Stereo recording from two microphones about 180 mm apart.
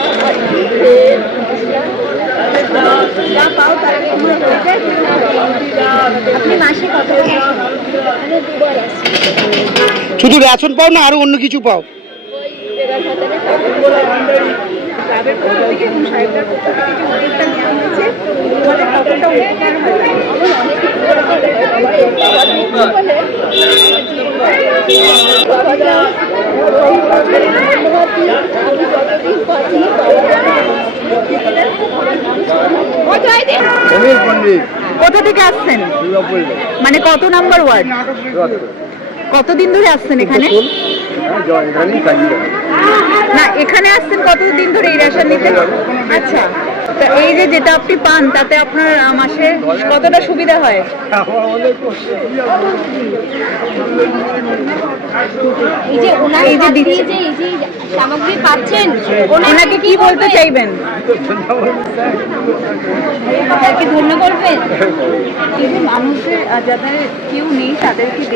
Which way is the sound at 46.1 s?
65° left (ahead or behind).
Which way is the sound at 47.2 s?
65° left (ahead or behind).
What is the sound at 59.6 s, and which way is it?
Speech, 70° left (ahead or behind).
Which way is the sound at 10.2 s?
50° right (ahead or behind).